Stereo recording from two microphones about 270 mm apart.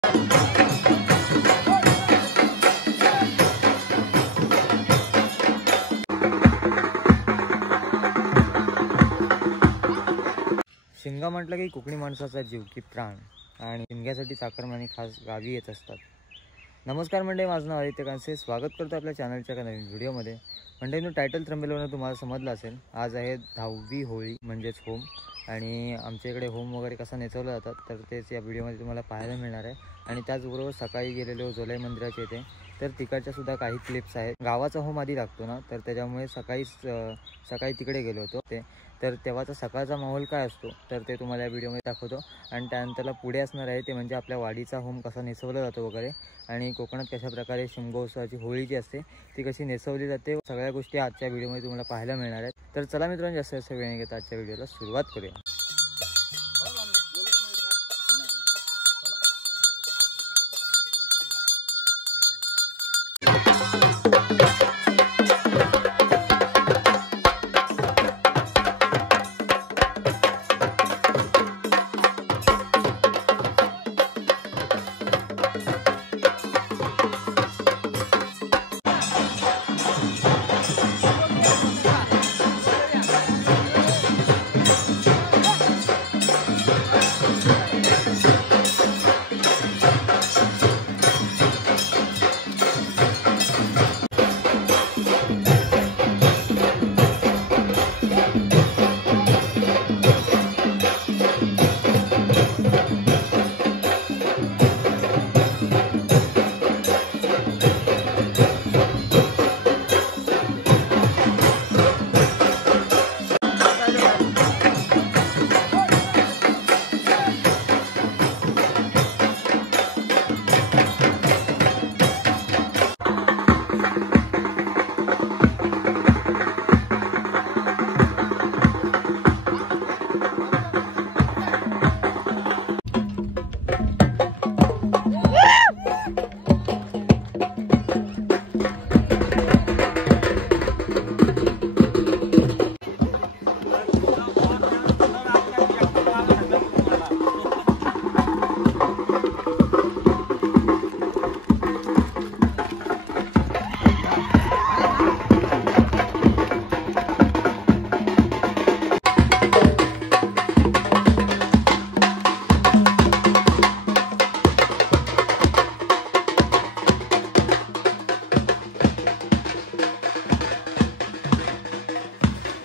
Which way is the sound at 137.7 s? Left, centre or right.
Centre.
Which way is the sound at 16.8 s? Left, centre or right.
Centre.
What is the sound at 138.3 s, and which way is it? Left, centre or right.
Music, centre.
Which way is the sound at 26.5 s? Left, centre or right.
Left.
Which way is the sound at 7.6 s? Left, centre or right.
Right.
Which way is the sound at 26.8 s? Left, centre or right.
Centre.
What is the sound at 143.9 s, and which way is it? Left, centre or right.
Music, centre.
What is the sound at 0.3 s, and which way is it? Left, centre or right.
Music, right.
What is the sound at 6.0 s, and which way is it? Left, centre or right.
Music, centre.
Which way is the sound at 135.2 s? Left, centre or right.
Centre.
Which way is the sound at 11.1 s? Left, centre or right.
Centre.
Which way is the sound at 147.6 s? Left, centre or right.
Centre.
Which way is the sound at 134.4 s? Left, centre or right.
Centre.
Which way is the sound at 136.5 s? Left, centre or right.
Centre.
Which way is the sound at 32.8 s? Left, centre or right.
Centre.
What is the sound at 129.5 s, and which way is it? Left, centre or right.
Music, centre.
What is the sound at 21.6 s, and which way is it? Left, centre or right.
Speech, centre.